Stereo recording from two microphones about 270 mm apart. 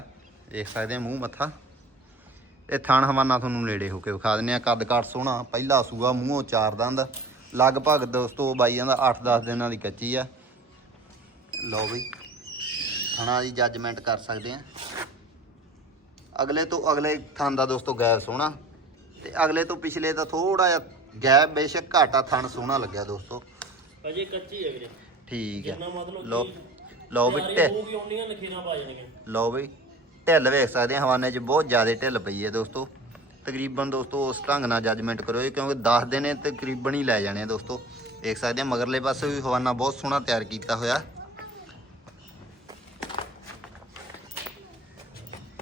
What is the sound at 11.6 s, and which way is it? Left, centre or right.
A man's voice, centre.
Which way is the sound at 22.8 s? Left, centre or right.
Centre.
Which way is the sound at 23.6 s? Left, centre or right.
Centre.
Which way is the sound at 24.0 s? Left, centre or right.
Right.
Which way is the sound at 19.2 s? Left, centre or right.
Centre.